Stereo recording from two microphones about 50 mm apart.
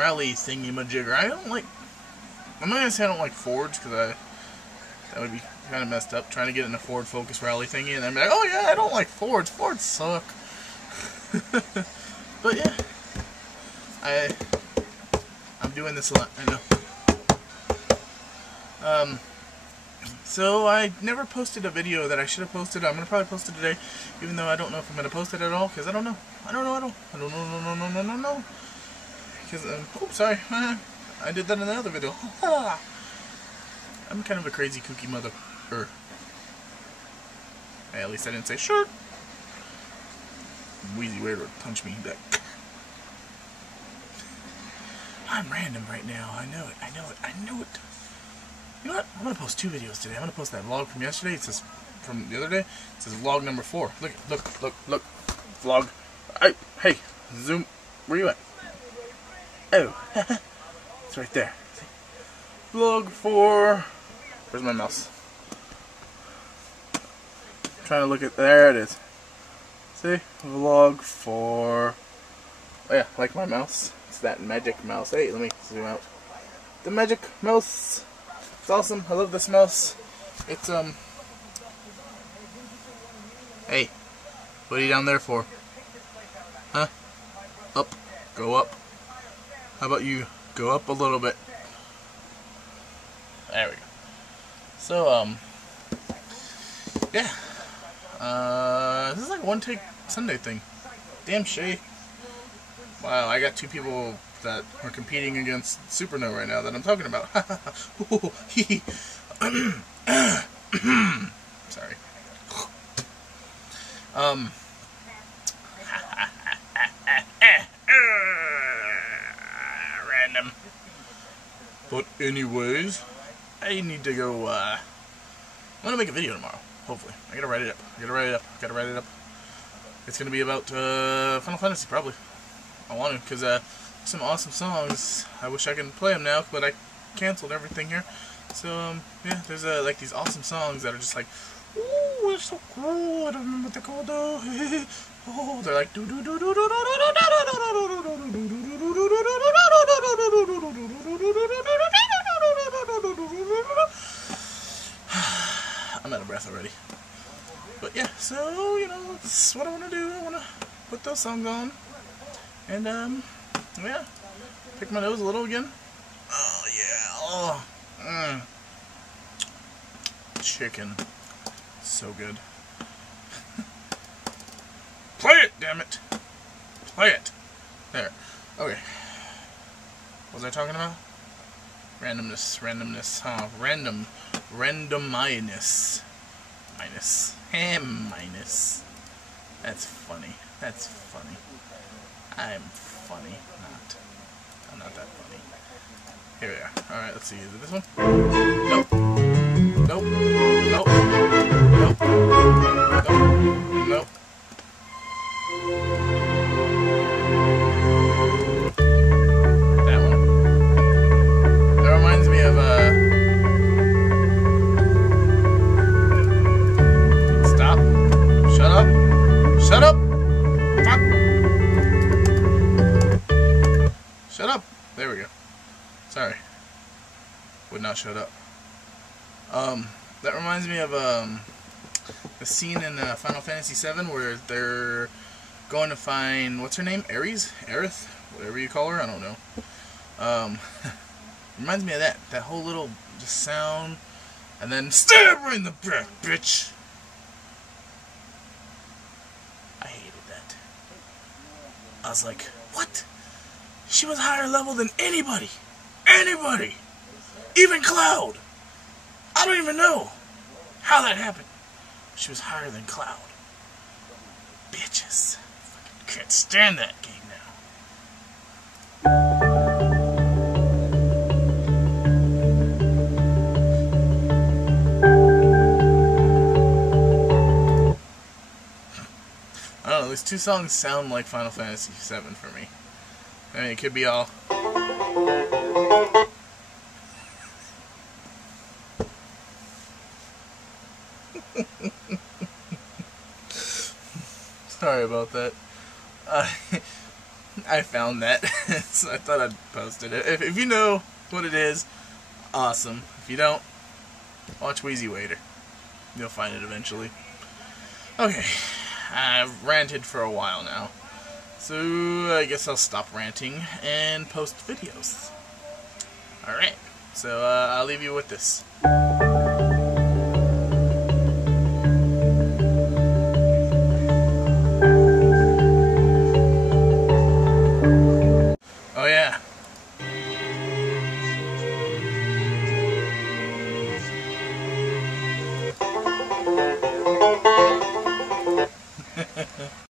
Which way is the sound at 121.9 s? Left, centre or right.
Centre.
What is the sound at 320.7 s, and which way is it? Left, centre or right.
Music, left.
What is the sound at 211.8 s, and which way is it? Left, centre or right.
Music, centre.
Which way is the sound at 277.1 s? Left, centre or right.
Left.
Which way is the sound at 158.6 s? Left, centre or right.
Centre.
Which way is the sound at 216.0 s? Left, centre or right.
Left.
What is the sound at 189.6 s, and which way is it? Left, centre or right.
Speech, centre.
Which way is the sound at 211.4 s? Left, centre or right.
Left.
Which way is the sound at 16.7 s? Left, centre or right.
Centre.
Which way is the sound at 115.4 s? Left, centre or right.
Centre.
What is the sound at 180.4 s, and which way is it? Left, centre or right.
Speech, centre.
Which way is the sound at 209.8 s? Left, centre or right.
Centre.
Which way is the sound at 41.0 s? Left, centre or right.
Centre.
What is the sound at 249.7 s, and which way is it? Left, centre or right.
Whispering, centre.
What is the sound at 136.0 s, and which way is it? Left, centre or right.
Speech, centre.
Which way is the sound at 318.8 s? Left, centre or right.
Left.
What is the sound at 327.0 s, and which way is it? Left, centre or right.
Marimba, left.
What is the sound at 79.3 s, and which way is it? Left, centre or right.
Speech, left.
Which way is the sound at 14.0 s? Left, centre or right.
Centre.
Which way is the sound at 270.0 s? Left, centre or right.
Left.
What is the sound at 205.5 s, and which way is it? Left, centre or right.
Music, left.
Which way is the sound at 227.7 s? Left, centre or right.
Centre.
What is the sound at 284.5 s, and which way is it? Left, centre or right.
Music, left.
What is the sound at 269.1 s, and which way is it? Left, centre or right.
Music, left.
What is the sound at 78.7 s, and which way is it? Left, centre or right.
Speech, left.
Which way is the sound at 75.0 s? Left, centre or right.
Left.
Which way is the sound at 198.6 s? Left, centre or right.
Centre.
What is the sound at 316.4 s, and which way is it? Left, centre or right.
Speech, centre.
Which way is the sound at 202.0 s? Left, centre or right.
Left.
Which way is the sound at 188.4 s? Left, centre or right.
Centre.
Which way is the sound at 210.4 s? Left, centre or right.
Left.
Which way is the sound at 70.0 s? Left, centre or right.
Centre.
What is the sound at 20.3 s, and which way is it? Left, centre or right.
Speech, centre.